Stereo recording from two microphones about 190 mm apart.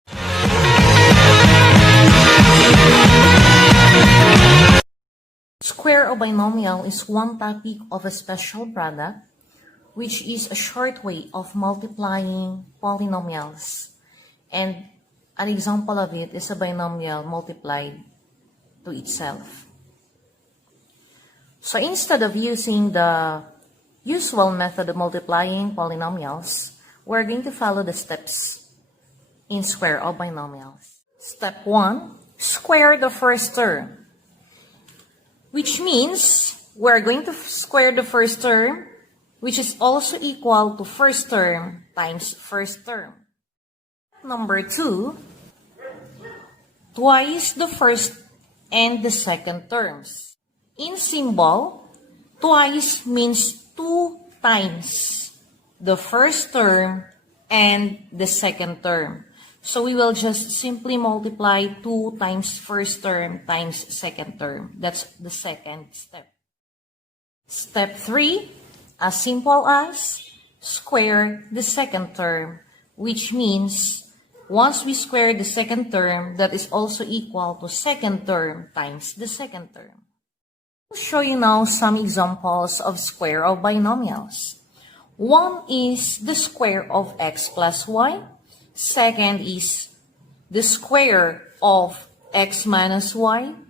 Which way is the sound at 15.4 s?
20° left (ahead or behind).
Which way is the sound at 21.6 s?
15° left (ahead or behind).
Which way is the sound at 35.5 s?
25° left (ahead or behind).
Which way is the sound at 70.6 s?
25° left (ahead or behind).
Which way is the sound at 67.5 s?
20° left (ahead or behind).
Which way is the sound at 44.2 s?
15° left (ahead or behind).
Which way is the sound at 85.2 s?
25° left (ahead or behind).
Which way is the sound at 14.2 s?
20° left (ahead or behind).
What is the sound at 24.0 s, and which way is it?
A woman's voice, 15° left (ahead or behind).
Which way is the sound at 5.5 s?
20° left (ahead or behind).